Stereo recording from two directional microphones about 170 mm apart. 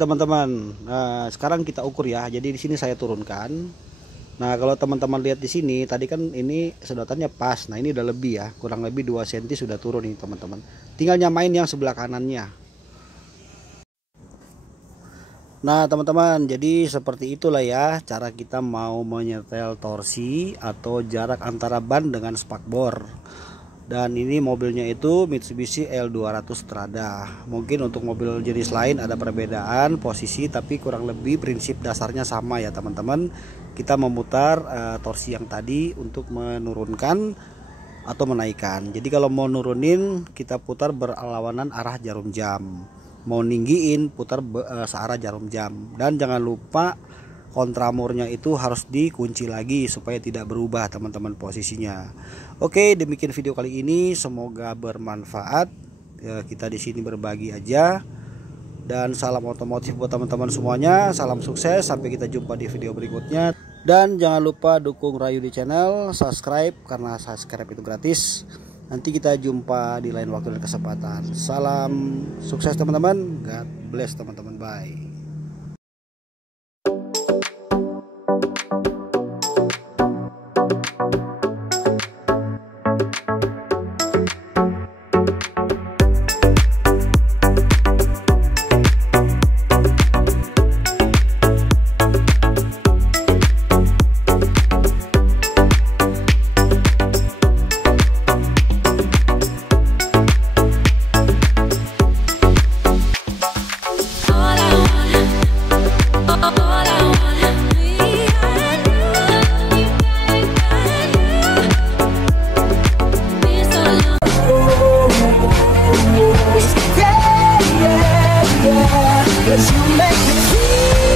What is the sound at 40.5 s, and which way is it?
A man's voice, 15° right (ahead or behind).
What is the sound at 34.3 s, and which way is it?
Speech, 15° right (ahead or behind).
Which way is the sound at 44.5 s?
10° right (ahead or behind).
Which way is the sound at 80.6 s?
15° left (ahead or behind).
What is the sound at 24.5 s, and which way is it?
Speech, 15° right (ahead or behind).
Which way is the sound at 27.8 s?
5° right (ahead or behind).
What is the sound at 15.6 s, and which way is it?
A man's voice, 30° right (ahead or behind).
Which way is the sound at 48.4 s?
10° right (ahead or behind).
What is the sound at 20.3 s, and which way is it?
Speech, 10° right (ahead or behind).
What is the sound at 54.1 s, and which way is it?
A man's voice, 15° right (ahead or behind).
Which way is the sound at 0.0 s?
15° right (ahead or behind).